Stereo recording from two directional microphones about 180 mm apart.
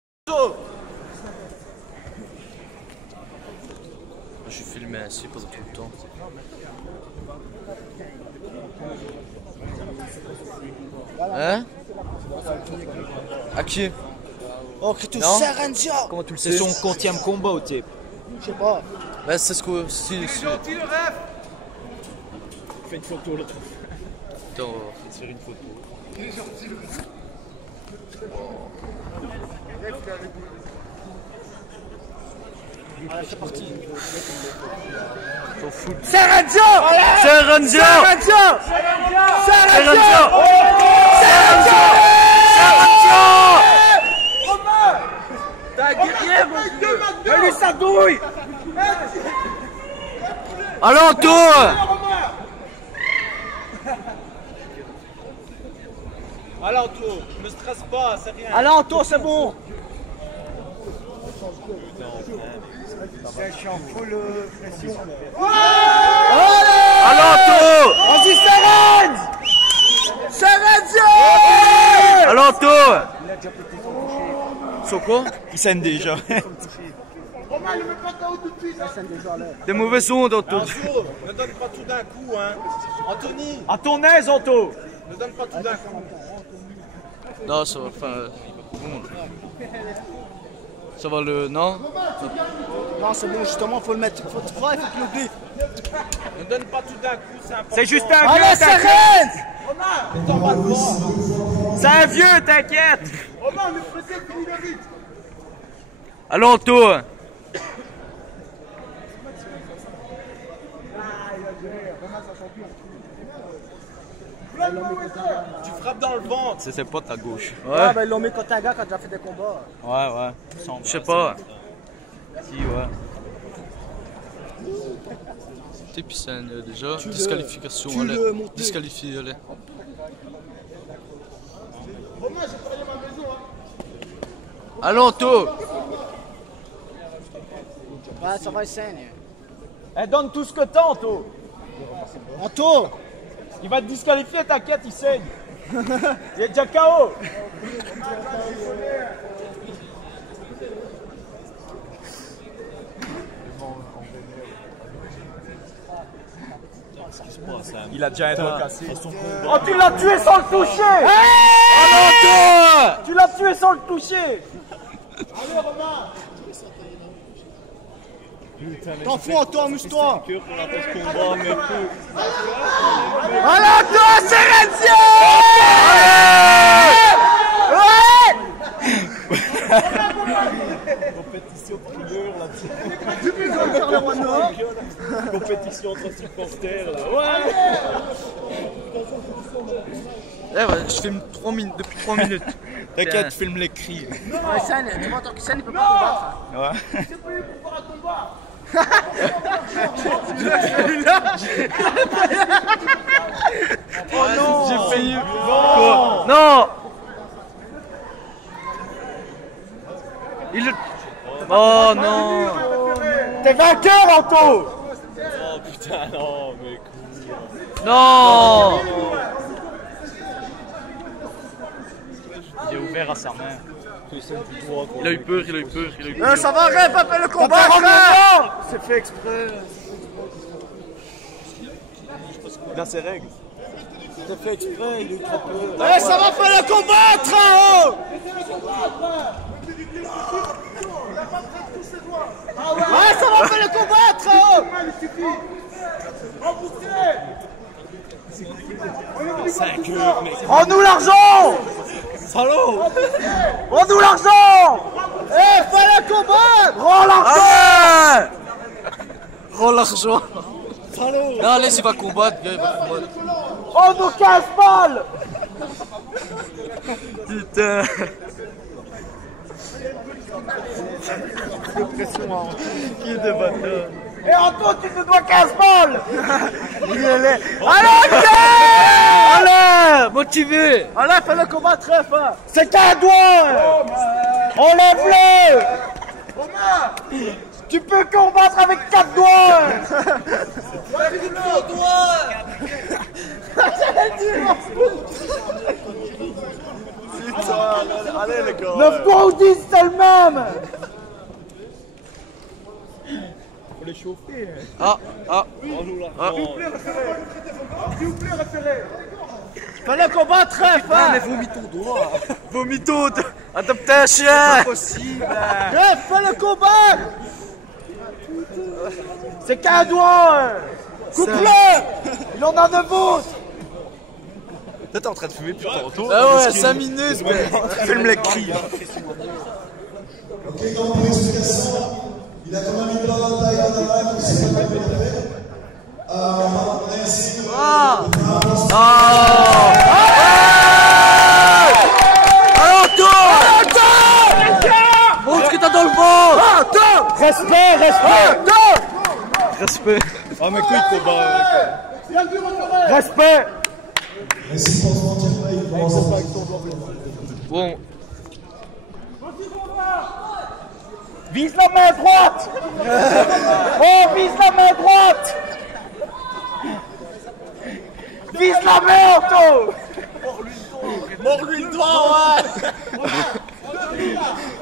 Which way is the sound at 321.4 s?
45° right (ahead or behind).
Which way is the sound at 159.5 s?
30° left (ahead or behind).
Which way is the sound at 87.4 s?
25° right (ahead or behind).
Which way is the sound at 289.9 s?
20° right (ahead or behind).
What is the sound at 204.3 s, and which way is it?
A man's voice, 50° left (ahead or behind).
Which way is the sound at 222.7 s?
45° left (ahead or behind).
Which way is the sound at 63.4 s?
50° left (ahead or behind).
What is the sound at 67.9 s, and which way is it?
Speech, 40° left (ahead or behind).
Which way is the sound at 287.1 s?
45° left (ahead or behind).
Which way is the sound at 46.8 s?
50° left (ahead or behind).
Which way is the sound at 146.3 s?
20° left (ahead or behind).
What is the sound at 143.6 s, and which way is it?
A man's voice, 30° left (ahead or behind).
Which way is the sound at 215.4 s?
30° left (ahead or behind).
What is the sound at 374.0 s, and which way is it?
Speech, 45° left (ahead or behind).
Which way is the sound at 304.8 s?
40° right (ahead or behind).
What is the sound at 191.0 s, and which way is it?
Speech, 15° right (ahead or behind).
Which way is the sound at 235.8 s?
45° right (ahead or behind).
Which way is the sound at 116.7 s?
35° left (ahead or behind).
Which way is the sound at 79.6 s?
Centre (ahead or behind).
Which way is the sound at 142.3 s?
45° right (ahead or behind).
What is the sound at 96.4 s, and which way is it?
Speech, 45° right (ahead or behind).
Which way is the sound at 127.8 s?
45° right (ahead or behind).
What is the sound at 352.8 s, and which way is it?
A man's voice, 40° left (ahead or behind).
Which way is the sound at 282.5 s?
50° left (ahead or behind).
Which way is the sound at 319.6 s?
25° left (ahead or behind).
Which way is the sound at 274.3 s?
40° left (ahead or behind).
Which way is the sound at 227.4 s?
50° left (ahead or behind).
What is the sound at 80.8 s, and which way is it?
Speech, 50° right (ahead or behind).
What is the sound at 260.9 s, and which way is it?
A man's voice, 40° left (ahead or behind).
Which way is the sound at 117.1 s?
40° left (ahead or behind).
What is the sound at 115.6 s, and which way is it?
Speech, 50° right (ahead or behind).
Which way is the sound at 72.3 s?
Centre (ahead or behind).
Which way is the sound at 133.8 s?
40° left (ahead or behind).